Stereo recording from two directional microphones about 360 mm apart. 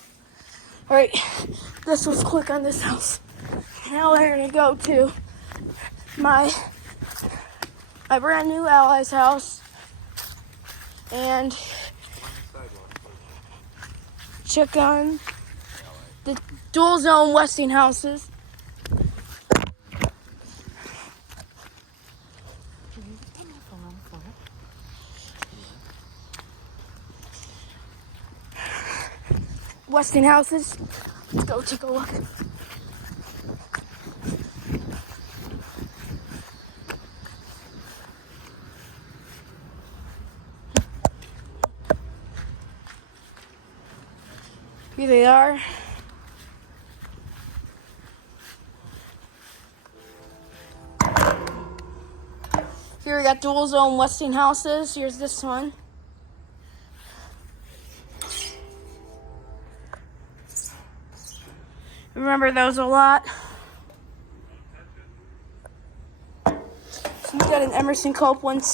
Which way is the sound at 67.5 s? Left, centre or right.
Centre.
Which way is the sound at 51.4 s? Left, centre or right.
Centre.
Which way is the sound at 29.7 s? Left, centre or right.
Right.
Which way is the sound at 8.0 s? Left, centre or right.
Centre.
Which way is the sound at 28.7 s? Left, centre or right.
Right.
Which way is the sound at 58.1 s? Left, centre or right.
Right.